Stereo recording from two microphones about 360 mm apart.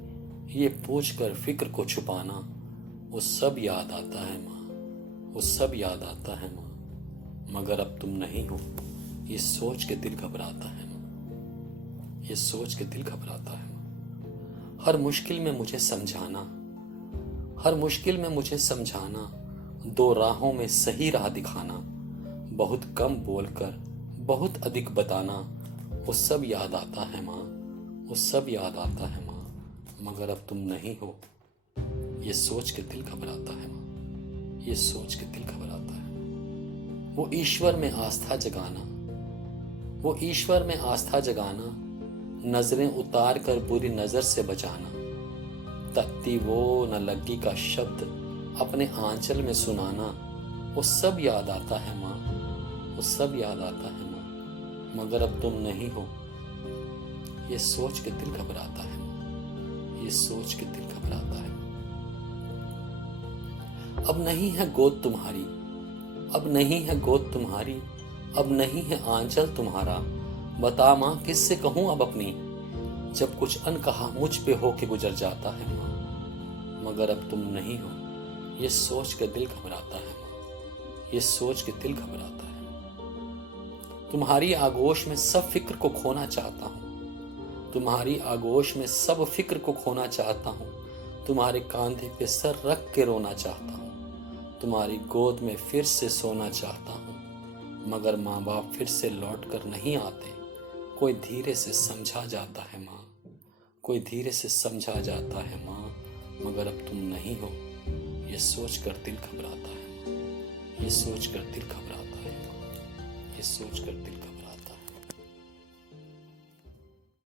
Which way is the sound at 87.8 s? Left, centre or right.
Right.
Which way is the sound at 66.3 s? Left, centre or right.
Right.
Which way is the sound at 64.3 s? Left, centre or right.
Right.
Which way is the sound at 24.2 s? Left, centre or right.
Right.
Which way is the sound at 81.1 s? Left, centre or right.
Right.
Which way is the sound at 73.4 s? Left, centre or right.
Right.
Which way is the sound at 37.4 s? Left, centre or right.
Centre.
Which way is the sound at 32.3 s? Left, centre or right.
Right.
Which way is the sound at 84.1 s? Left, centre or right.
Right.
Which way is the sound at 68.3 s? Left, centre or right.
Right.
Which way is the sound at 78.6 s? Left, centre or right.
Right.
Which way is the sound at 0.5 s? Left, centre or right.
Right.